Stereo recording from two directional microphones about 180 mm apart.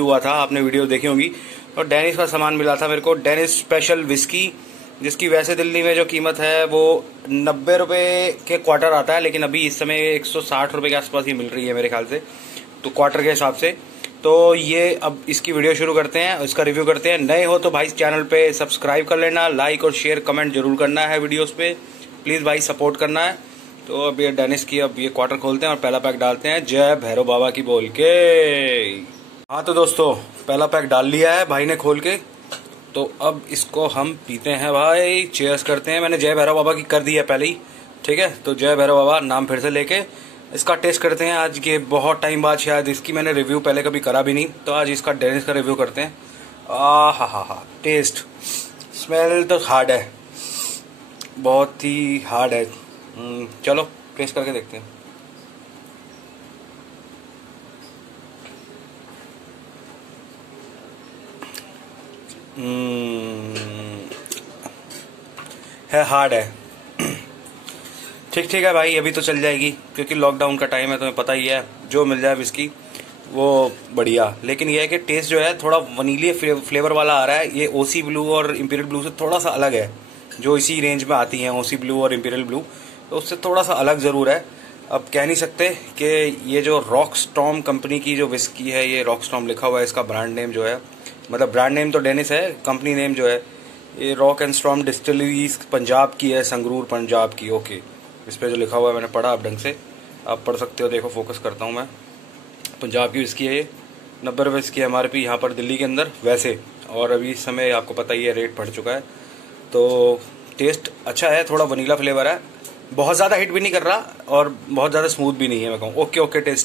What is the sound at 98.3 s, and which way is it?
A man's voice, 5° right (ahead or behind).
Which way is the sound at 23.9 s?
Centre (ahead or behind).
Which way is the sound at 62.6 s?
Centre (ahead or behind).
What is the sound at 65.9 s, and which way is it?
Speech, centre (ahead or behind).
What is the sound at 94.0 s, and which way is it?
A man's voice, 5° left (ahead or behind).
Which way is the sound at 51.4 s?
Centre (ahead or behind).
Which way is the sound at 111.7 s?
Centre (ahead or behind).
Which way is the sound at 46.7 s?
10° left (ahead or behind).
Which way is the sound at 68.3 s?
Centre (ahead or behind).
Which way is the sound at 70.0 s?
Centre (ahead or behind).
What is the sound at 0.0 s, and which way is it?
Speech, 5° left (ahead or behind).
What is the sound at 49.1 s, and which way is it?
Speech, 5° left (ahead or behind).